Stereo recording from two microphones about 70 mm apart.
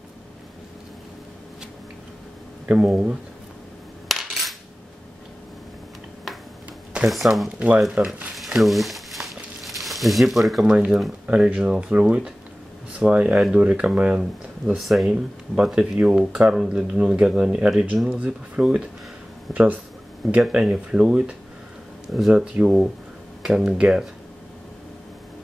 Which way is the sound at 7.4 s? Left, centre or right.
Centre.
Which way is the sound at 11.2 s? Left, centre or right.
Centre.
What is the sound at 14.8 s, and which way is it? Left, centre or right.
Speech, centre.